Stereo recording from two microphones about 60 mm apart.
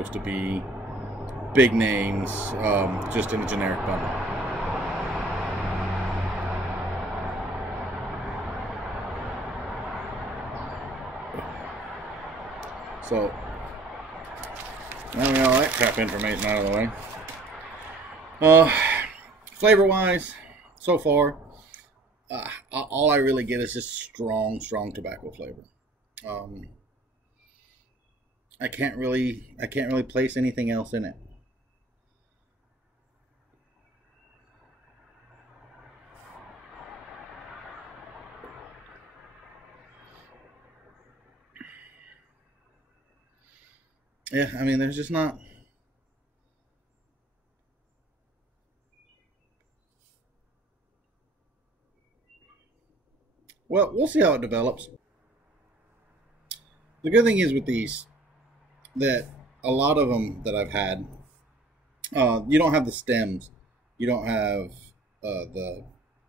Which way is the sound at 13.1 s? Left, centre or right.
Right.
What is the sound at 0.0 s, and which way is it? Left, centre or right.
Speech, right.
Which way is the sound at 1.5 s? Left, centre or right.
Right.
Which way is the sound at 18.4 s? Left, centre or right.
Right.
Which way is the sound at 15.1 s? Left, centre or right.
Right.